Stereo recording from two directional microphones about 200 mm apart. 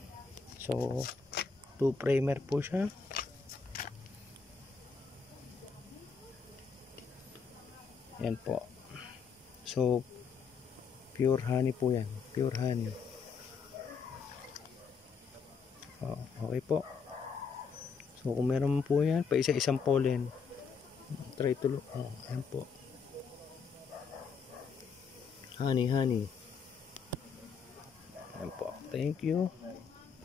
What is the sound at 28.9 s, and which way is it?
Speech, centre (ahead or behind).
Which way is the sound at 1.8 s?
10° right (ahead or behind).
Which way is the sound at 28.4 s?
5° right (ahead or behind).